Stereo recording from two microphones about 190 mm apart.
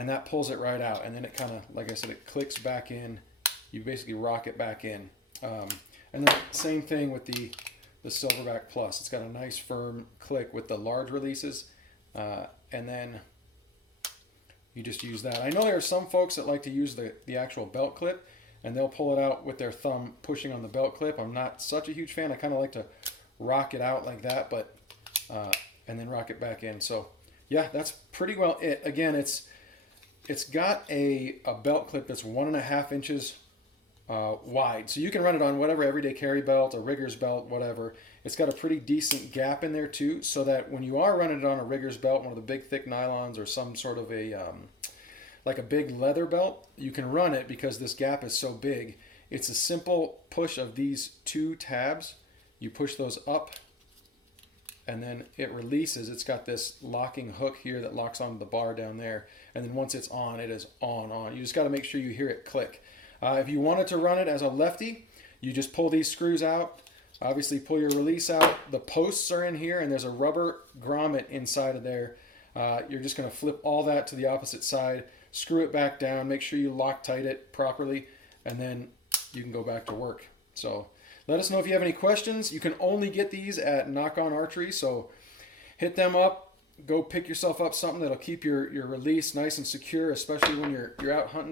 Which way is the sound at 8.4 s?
45° left (ahead or behind).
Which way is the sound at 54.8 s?
45° left (ahead or behind).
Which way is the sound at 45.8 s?
45° left (ahead or behind).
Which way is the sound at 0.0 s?
45° left (ahead or behind).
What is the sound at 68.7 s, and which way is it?
Speech, 45° left (ahead or behind).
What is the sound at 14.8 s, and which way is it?
Speech, 45° left (ahead or behind).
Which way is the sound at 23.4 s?
45° left (ahead or behind).